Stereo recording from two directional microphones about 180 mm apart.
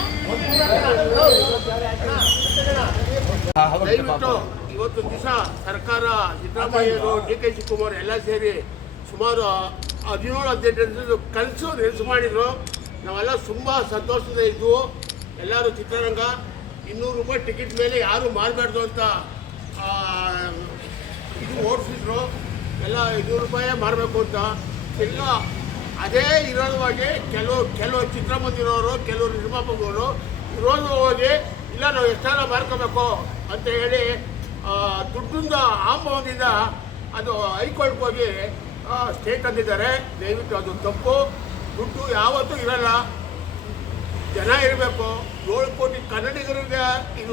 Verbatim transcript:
ದಯವಿಟ್ಟು ಇವತ್ತು ದಿವಸ ಸರ್ಕಾರ ಸಿದ್ದರಾಮಯ್ಯರು ಡಿ ಕೆ ಶಿವಕುಮಾರ್ ಎಲ್ಲ ಸೇರಿ ಸುಮಾರು ಹದಿನೇಳು ಹದಿನೆಂಟು ಕನಸು ನೆನೆಸು ಮಾಡಿದ್ರು. ನಾವೆಲ್ಲ ತುಂಬ ಸಂತೋಷದ ಇದ್ವು. ಎಲ್ಲರೂ ಚಿತ್ರರಂಗ ಇನ್ನೂರು ರೂಪಾಯಿ ಟಿಕೆಟ್ ಮೇಲೆ ಯಾರು ಮಾರಬಾರ್ದು ಅಂತ ಇದು ಓಡಿಸಿದ್ರು. ಎಲ್ಲ ಇನ್ನೂರು ರೂಪಾಯಿ ಮಾರಬೇಕು ಅಂತ. ಈಗ ಅದೇ ವಿರೋಧವಾಗಿ ಕೆಲವು ಕೆಲವು ಚಿತ್ರಮಂದಿರವರು ಕೆಲವರು ನಿರ್ಮಾಪಕರು ವಿರೋಧವಾಗಿ ಇಲ್ಲ ನಾವು ಎಷ್ಟಾರ ಮಾರ್ಕೋಬೇಕು ಅಂತ ಹೇಳಿ ದುಡ್ಡಿಂದ ಆಂಬವದಿಂದ ಅದು ಹೈಕೋರ್ಟ್ಗೆ ಹೋಗಿ ಸ್ಟೇ ತಂದಿದ್ದಾರೆ. ದಯವಿಟ್ಟು ಅದು ತಪ್ಪು. ದುಡ್ಡು ಯಾವತ್ತೂ ಇರಲ್ಲ, ಜನ ಇರಬೇಕು. ಏಳು ಕೋಟಿ ಕನ್ನಡಿಗರಿಗೆ ಇದು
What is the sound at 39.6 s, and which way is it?
A man's voice, 10° right (ahead or behind).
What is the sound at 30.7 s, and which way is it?
A man's voice, 10° right (ahead or behind).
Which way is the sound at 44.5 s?
10° right (ahead or behind).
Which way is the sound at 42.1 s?
10° right (ahead or behind).